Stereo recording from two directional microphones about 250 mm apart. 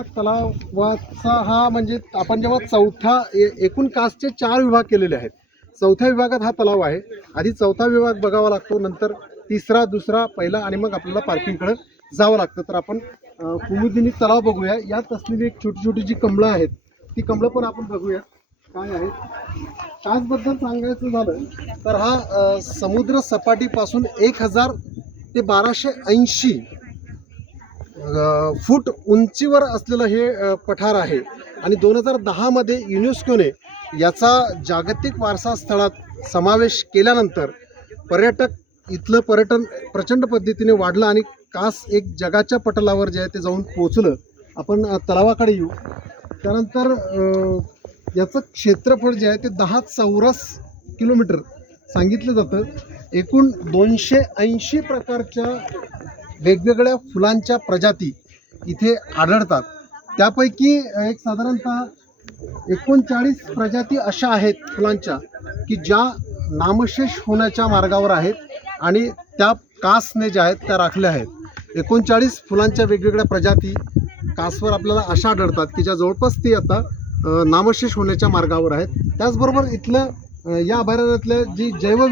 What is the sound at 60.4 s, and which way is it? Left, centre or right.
Speech, left.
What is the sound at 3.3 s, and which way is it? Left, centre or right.
Speech, left.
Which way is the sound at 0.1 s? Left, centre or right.
Left.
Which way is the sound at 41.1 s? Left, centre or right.
Centre.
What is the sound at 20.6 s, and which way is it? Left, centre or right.
Speech, centre.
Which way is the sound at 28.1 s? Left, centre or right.
Centre.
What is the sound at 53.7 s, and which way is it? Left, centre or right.
Speech, left.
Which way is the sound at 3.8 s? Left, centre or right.
Centre.